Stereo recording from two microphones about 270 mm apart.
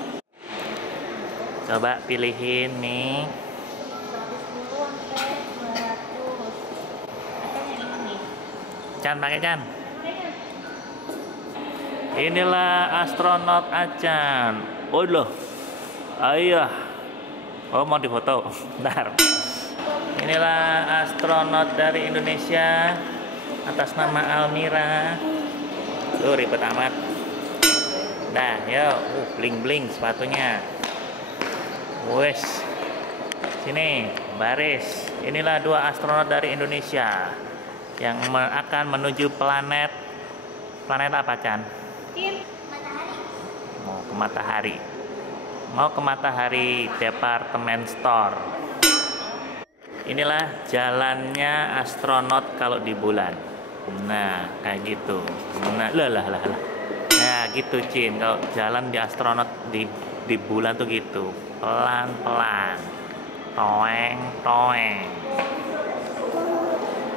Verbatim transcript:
Coba pilihin nih. Chan, pakai Chan. Inilah astronot Acan. Oh loh, ayah. Oh mau difoto. Bentar. Inilah astronot dari Indonesia atas nama Almira. Tuh ribet amat. Nah, yuk, uh, bling bling sepatunya. Wes, sini baris. Inilah dua astronot dari Indonesia yang akan menuju planet planet apa, Chan? Matahari. Mau ke matahari. Mau ke matahari Department Store. Inilah jalannya astronot kalau di bulan. Nah, kayak gitu. Nah, lah lah lah lah. Nah, gitu, Cin. Kalau jalan di astronot di di bulan tuh gitu. Pelan-pelan. Toeng, toeng.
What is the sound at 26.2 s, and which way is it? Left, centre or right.
Speech, centre.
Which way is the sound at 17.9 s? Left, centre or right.
Centre.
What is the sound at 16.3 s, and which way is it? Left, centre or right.
Mantra, centre.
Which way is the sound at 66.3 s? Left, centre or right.
Centre.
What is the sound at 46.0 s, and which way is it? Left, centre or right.
Speech, centre.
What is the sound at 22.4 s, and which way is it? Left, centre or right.
Speech, centre.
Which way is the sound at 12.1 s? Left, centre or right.
Centre.